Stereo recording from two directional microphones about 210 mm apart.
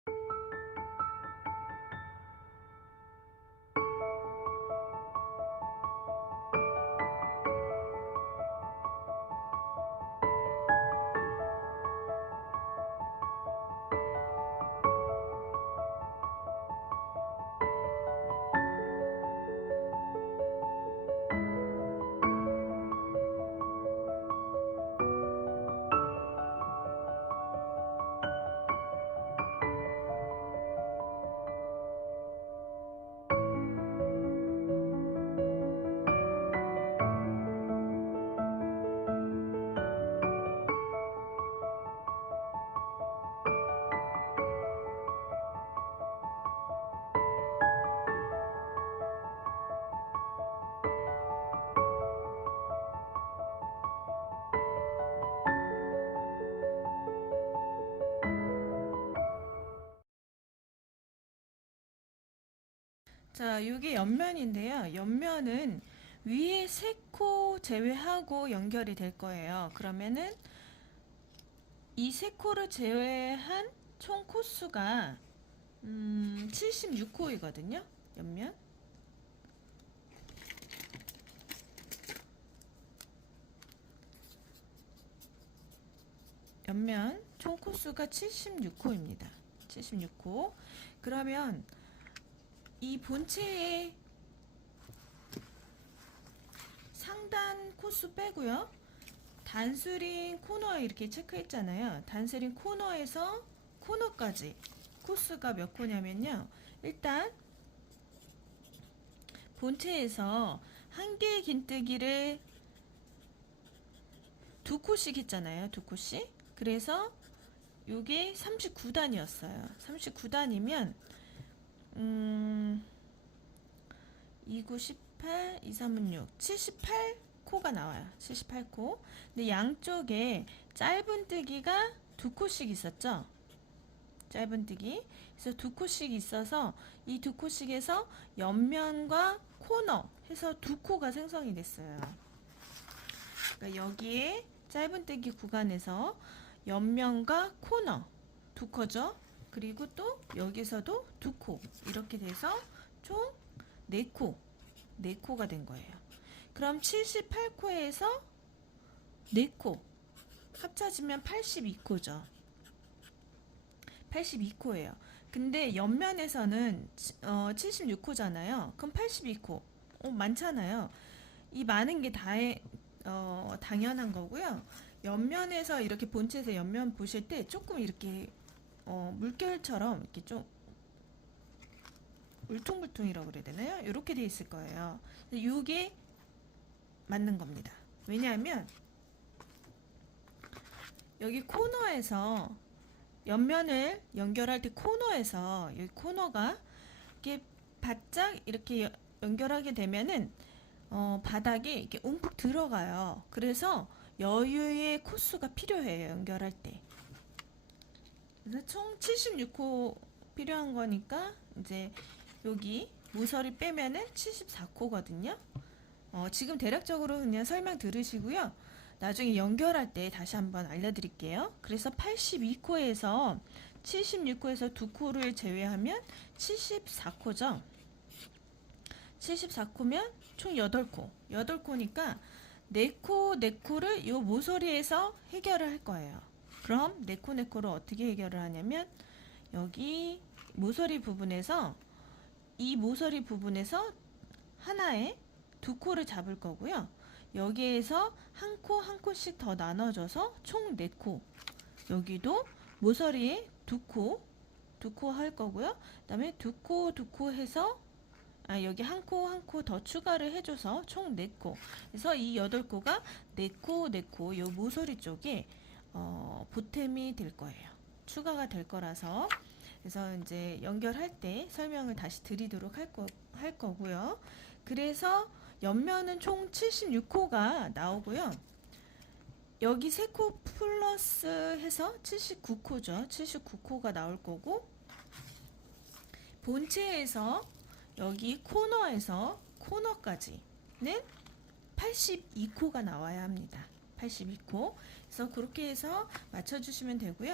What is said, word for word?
자, 이게 옆면인데요. 옆면은 위에 세 코 제외하고 연결이 될 거예요. 그러면은 이 세 코를 제외한 총 코수가 음, 칠십육 코이거든요. 옆면. 옆면 총 코수가 칠십육 코입니다. 칠십육 코. 그러면 이 본체의 상단 코수 빼고요. 단수링 코너에 이렇게 체크했잖아요. 단수링 코너에서 코너까지 코수가 몇 코냐면요. 일단 본체에서 한 개의 긴뜨기를 두 코씩 했잖아요. 두 코씩. 그래서 요게 삼십구 단이었어요. 삼십구 단이면 음, 이, 구, 십팔, 이, 삼은 육, 칠십팔 코가 나와요. 칠십팔 코. 근데 양쪽에 짧은뜨기가 두 코씩 있었죠. 짧은뜨기. 그래서 두 코씩 있어서 이 두 코씩에서 옆면과 코너 해서 두 코가 생성이 됐어요. 그러니까 여기에 짧은뜨기 구간에서 옆면과 코너 두 코죠. 그리고 또 여기서도 두 코. 이렇게 돼서 총 네 코. 네 코가 된 거예요. 그럼 칠십팔 코에서 네 코. 합쳐지면 팔십이 코죠. 팔십이 코예요. 근데 옆면에서는 어, 칠십육 코잖아요. 그럼 팔십이 코. 어, 많잖아요. 이 많은 게 다 어, 당연한 거고요. 옆면에서 이렇게 본체에서 옆면 보실 때 조금 이렇게 어, 물결처럼 이렇게 좀 울퉁불퉁이라고 그래야 되나요? 이렇게 돼 있을 거예요. 이게 맞는 겁니다. 왜냐하면 여기 코너에서 옆면을 연결할 때 코너에서 여기 코너가 이렇게 바짝 이렇게 연결하게 되면은 어, 바닥에 이렇게 움푹 들어가요. 그래서 여유의 코수가 필요해요. 연결할 때. 그래서 총 칠십육 코 필요한 거니까 이제 여기 모서리 빼면은 칠십사 코거든요. 어, 지금 대략적으로 그냥 설명 들으시고요. 나중에 연결할 때 다시 한번 알려드릴게요. 그래서 팔십이 코에서 칠십육 코에서 두 코를 제외하면 칠십사 코죠. 칠십사 코면 총 여덟 코. 여덟 코니까 네 코, 네 코를 이 모서리에서 해결을 할 거예요. 그럼 네 코, 네 코를 어떻게 해결을 하냐면 여기 모서리 부분에서 이 모서리 부분에서 하나에 두 코를 잡을 거고요. 여기에서 한 코, 한 코씩 더 나눠줘서 총 네 코. 여기도 모서리에 두 코, 두 코 할 거고요. 그 다음에 두 코, 두 코 해서 아, 여기 한 코, 한 코 더 추가를 해줘서 총 네 코. 그래서 이 여덟 코가 네 코, 네 코, 요 모서리 쪽에 어, 보탬이 될 거예요. 추가가 될 거라서. 그래서 이제 연결할 때 설명을 다시 드리도록 할, 거, 할 거고요. 그래서 옆면은 총 칠십육 코가 나오고요. 여기 세 코 플러스 해서 칠십구 코죠. 칠십구 코가 나올 거고, 본체에서 여기 코너에서 코너까지는 팔십이 코가 나와야 합니다. 팔십이 코. 그래서 그렇게 해서 맞춰주시면 되고요.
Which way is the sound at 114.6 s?
50° right (ahead or behind).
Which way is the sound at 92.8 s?
50° right (ahead or behind).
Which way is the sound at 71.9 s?
50° right (ahead or behind).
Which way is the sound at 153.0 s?
50° right (ahead or behind).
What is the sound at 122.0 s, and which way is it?
Humming, 55° right (ahead or behind).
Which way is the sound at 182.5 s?
55° right (ahead or behind).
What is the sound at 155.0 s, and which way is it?
A woman's voice, 50° right (ahead or behind).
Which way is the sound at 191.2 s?
50° right (ahead or behind).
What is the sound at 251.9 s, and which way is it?
Speech, 50° right (ahead or behind).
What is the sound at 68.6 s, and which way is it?
Speech, 55° right (ahead or behind).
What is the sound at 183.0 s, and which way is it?
Speech, 55° right (ahead or behind).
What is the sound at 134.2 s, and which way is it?
A woman's voice, 50° right (ahead or behind).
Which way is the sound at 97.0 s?
50° right (ahead or behind).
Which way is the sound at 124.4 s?
50° right (ahead or behind).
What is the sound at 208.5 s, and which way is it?
Speech, 50° right (ahead or behind).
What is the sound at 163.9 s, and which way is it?
A woman's voice, 50° right (ahead or behind).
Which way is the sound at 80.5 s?
45° left (ahead or behind).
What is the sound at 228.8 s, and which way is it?
A woman's voice, 50° right (ahead or behind).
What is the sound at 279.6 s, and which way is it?
Speech, 50° right (ahead or behind).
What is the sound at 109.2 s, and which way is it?
A woman's voice, 50° right (ahead or behind).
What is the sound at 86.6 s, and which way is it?
A woman's voice, 50° right (ahead or behind).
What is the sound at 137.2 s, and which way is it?
A woman's voice, 50° right (ahead or behind).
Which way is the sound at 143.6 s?
55° right (ahead or behind).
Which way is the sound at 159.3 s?
55° right (ahead or behind).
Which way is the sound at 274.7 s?
55° right (ahead or behind).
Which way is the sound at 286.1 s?
50° right (ahead or behind).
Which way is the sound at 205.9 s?
50° right (ahead or behind).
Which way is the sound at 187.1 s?
50° right (ahead or behind).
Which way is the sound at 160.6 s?
50° right (ahead or behind).